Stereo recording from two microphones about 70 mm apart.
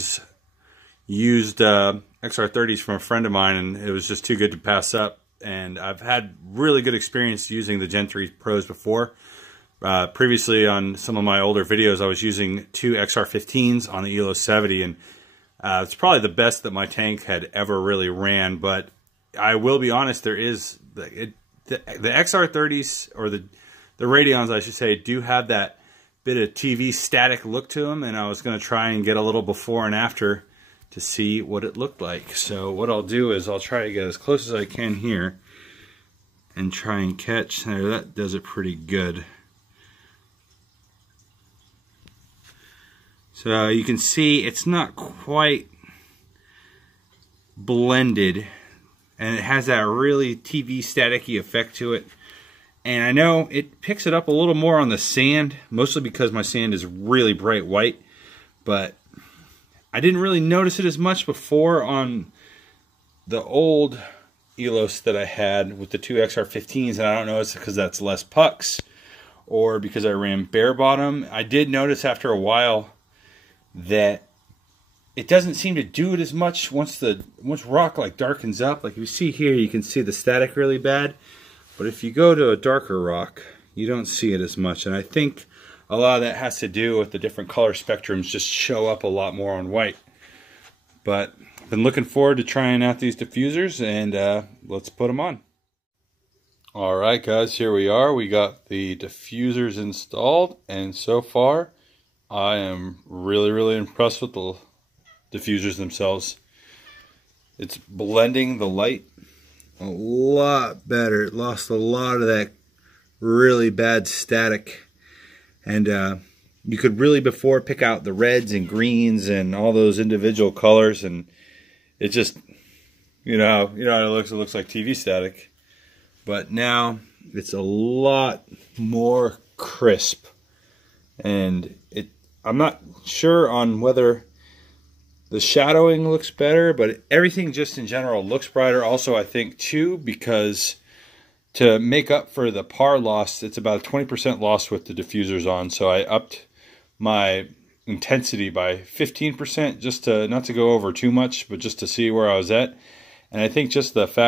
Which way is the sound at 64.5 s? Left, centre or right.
Centre.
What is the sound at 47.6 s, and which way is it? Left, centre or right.
Speech, centre.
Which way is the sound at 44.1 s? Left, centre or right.
Centre.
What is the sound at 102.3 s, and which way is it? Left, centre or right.
Speech, centre.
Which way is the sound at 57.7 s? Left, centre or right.
Right.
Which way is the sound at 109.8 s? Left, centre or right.
Centre.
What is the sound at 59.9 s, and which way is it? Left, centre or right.
Speech, right.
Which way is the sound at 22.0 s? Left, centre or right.
Right.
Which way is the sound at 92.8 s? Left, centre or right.
Centre.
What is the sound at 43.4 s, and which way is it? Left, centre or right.
Speech, centre.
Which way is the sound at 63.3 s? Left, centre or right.
Right.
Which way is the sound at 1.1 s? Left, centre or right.
Right.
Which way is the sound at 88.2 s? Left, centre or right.
Centre.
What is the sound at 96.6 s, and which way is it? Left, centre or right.
Speech, centre.